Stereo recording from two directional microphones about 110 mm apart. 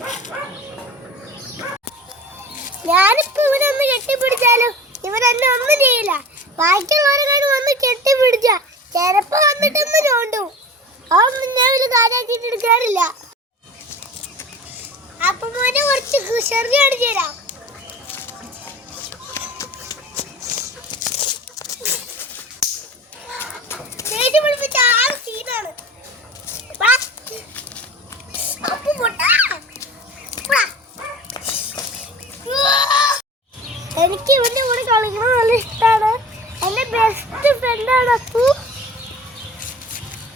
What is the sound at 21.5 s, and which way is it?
Tearing, 30° left (ahead or behind).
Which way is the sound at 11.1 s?
40° right (ahead or behind).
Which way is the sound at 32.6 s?
45° left (ahead or behind).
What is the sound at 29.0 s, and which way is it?
Children playing, 15° right (ahead or behind).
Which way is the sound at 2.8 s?
15° right (ahead or behind).